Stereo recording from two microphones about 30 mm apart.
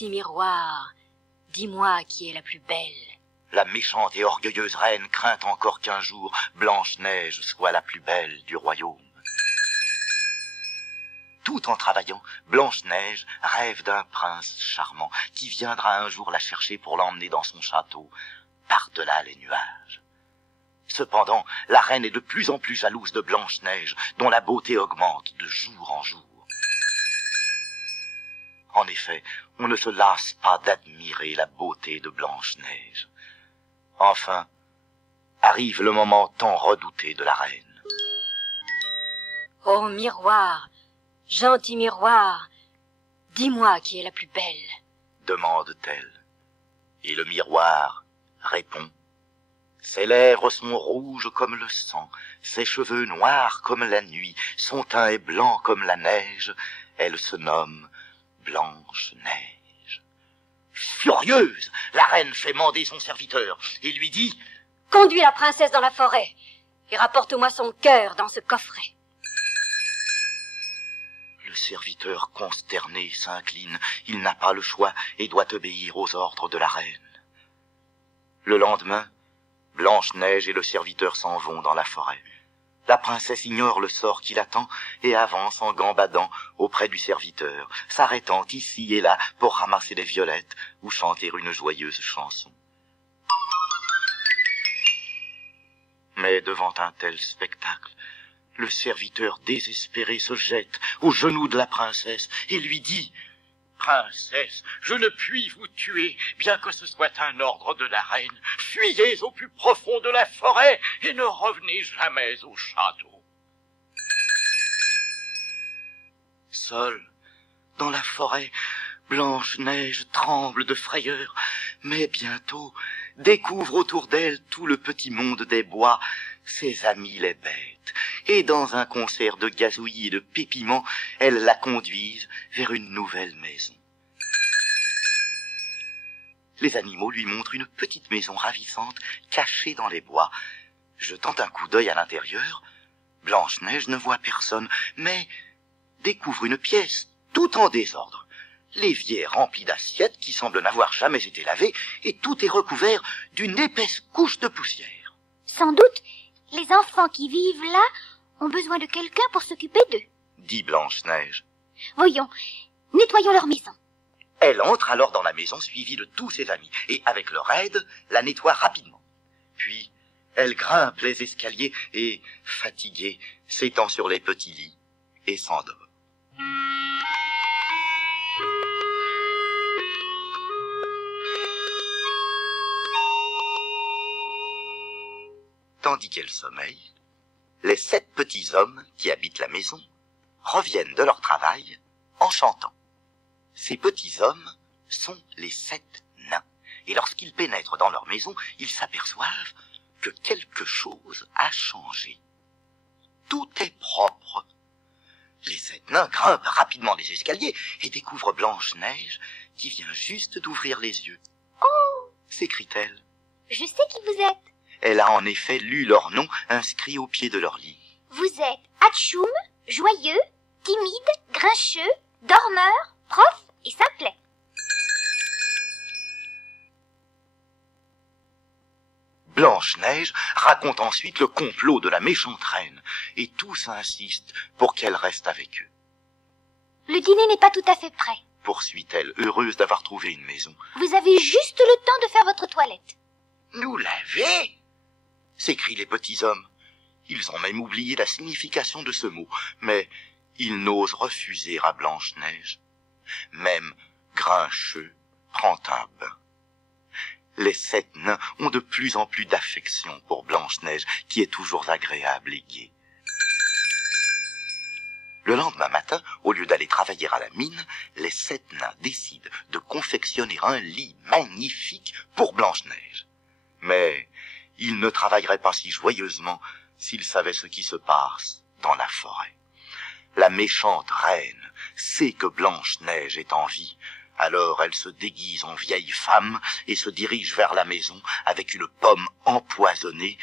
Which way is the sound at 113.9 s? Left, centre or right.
Left.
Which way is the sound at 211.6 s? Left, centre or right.
Left.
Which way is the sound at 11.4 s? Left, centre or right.
Left.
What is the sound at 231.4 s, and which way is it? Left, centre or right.
Speech, right.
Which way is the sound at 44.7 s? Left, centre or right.
Left.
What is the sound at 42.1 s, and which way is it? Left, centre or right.
A woman's voice, left.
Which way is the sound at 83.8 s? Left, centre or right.
Left.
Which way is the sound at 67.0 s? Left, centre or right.
Left.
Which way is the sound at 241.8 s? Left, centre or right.
Right.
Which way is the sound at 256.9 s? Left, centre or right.
Right.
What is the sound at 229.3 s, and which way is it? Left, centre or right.
Speech, right.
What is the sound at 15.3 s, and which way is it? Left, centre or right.
Speech, left.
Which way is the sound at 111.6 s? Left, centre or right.
Left.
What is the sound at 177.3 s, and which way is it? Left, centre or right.
Music, right.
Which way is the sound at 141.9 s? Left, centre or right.
Left.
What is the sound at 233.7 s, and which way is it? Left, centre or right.
Speech, centre.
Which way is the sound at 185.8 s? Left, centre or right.
Right.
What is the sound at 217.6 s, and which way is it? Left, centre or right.
Speech, right.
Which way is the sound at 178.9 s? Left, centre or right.
Right.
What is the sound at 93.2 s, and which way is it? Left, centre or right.
Music, left.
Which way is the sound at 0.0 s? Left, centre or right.
Left.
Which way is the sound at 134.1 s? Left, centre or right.
Left.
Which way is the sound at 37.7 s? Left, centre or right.
Left.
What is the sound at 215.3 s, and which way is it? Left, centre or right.
Speech, right.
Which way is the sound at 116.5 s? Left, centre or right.
Left.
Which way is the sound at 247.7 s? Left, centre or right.
Right.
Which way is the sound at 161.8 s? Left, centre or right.
Left.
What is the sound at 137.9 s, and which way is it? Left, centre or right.
Speech, left.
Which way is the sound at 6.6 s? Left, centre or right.
Left.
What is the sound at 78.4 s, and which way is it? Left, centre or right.
Speech, left.